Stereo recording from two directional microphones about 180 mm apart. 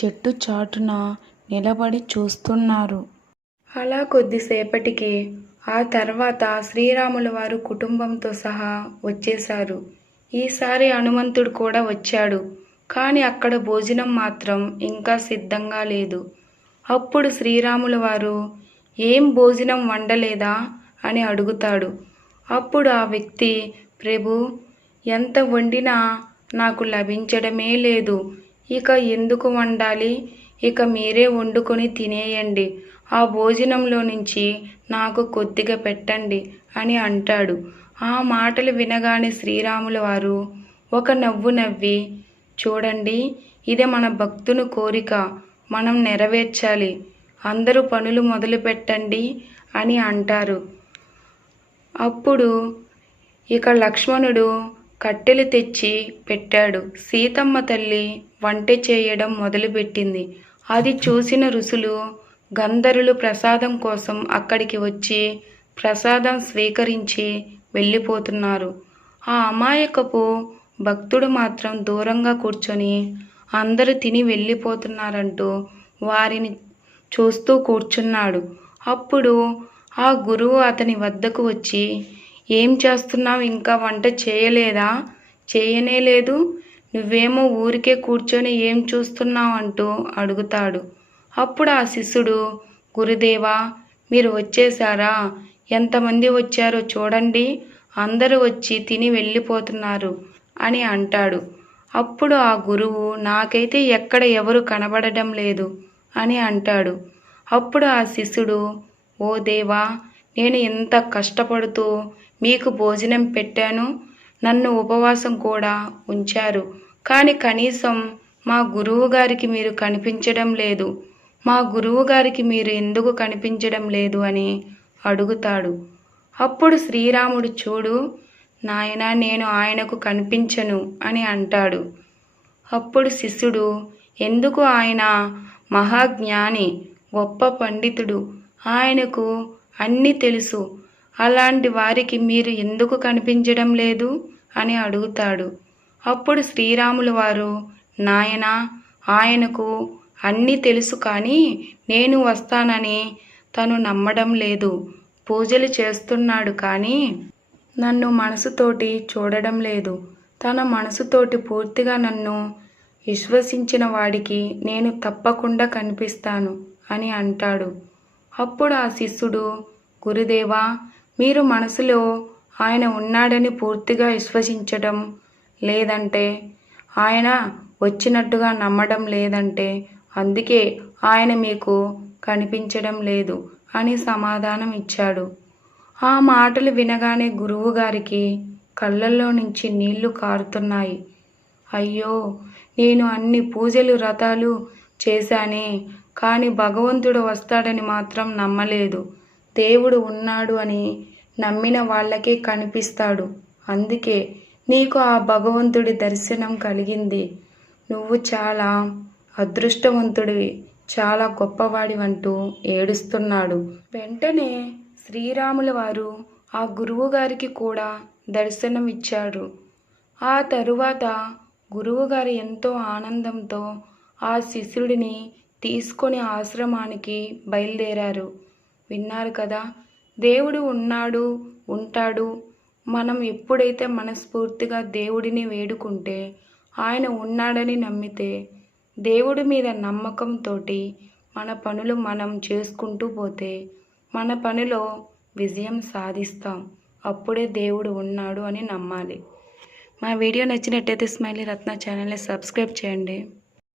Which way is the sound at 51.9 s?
5° left (ahead or behind).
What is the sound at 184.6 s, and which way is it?
Speech, 10° left (ahead or behind).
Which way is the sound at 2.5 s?
15° right (ahead or behind).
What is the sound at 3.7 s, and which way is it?
A woman's voice, 10° left (ahead or behind).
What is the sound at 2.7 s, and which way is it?
Speech, 30° right (ahead or behind).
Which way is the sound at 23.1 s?
5° left (ahead or behind).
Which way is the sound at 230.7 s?
10° left (ahead or behind).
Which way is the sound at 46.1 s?
5° left (ahead or behind).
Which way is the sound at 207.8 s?
15° left (ahead or behind).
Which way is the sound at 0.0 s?
30° right (ahead or behind).